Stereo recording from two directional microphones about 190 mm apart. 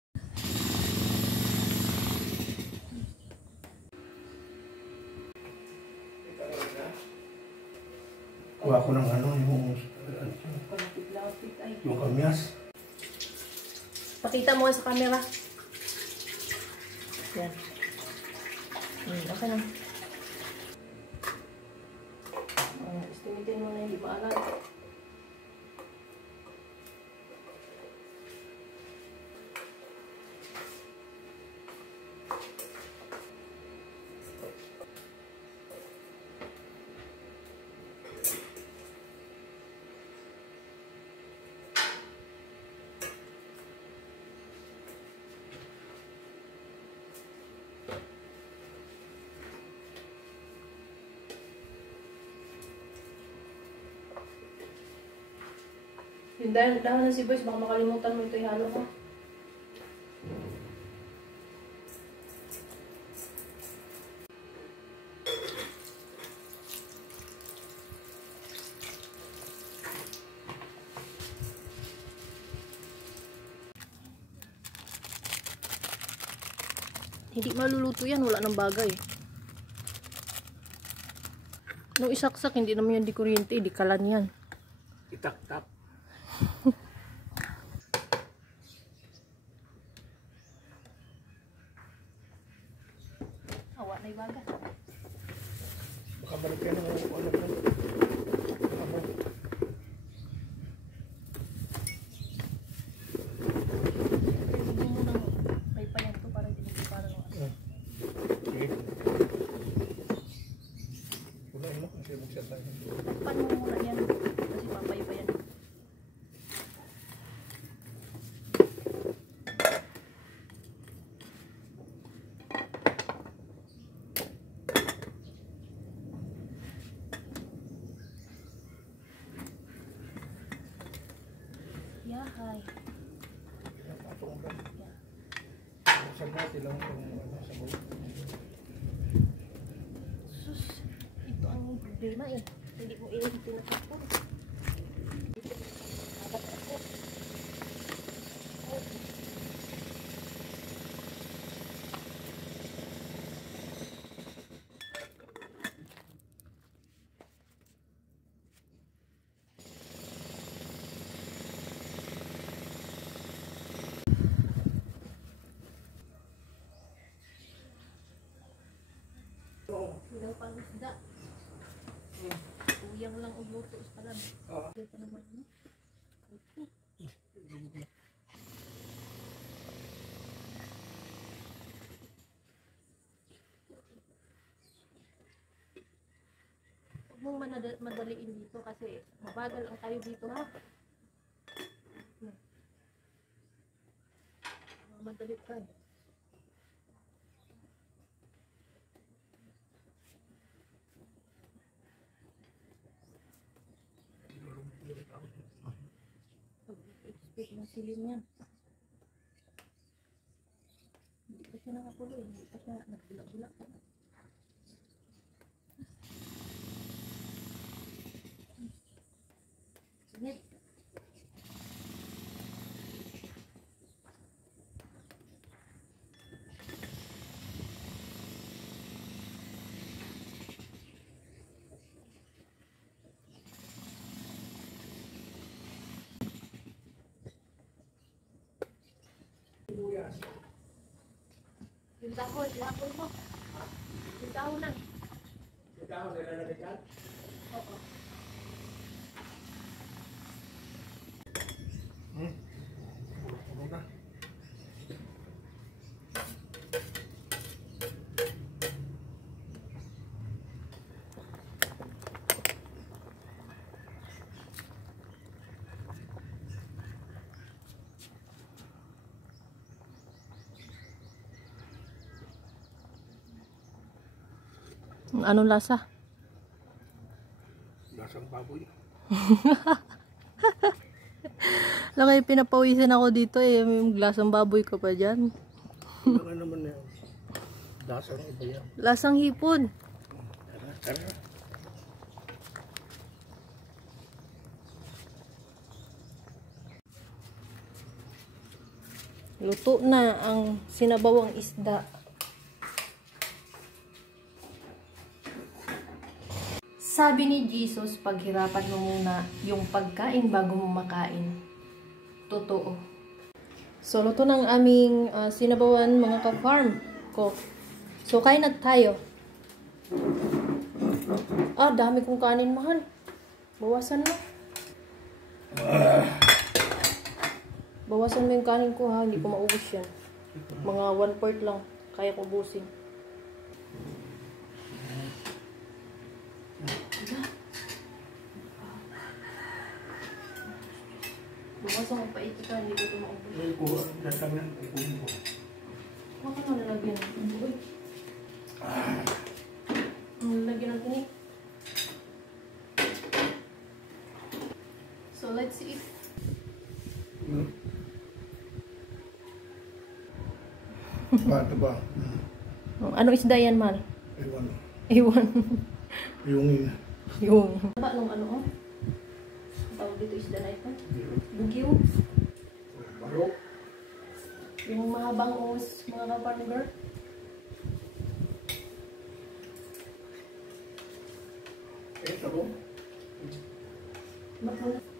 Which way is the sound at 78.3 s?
15° right (ahead or behind).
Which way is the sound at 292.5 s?
50° left (ahead or behind).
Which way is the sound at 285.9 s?
25° right (ahead or behind).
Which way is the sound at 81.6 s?
5° right (ahead or behind).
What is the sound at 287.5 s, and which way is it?
Vehicle, 30° right (ahead or behind).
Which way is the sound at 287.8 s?
15° right (ahead or behind).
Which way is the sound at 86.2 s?
25° right (ahead or behind).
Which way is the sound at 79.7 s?
Centre (ahead or behind).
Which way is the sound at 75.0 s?
Centre (ahead or behind).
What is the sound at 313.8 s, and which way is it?
A woman's voice, 20° right (ahead or behind).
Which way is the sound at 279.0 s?
30° right (ahead or behind).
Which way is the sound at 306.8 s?
10° right (ahead or behind).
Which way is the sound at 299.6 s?
30° right (ahead or behind).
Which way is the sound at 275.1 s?
25° right (ahead or behind).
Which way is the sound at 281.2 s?
20° right (ahead or behind).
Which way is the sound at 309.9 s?
10° right (ahead or behind).